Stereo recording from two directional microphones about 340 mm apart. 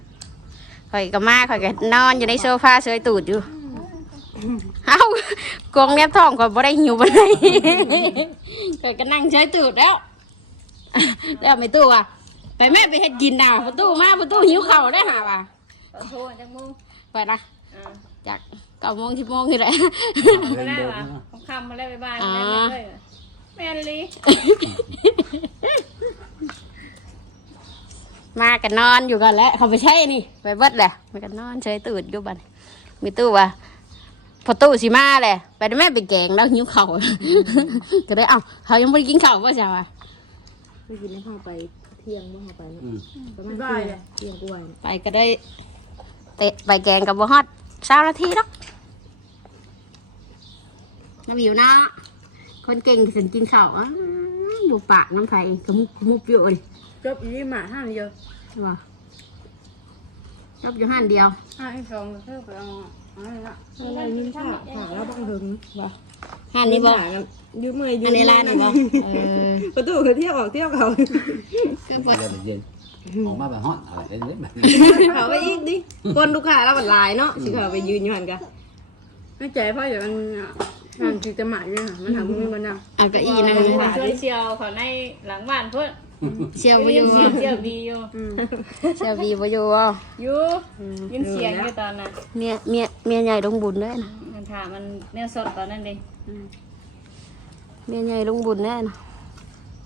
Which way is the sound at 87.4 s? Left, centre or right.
Centre.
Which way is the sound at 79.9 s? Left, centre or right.
Centre.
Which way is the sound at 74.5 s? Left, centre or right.
Centre.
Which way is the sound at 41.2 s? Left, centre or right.
Centre.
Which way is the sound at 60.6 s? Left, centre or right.
Left.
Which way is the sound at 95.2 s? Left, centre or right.
Centre.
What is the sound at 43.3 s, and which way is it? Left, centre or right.
A woman's voice, centre.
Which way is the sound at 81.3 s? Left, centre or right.
Centre.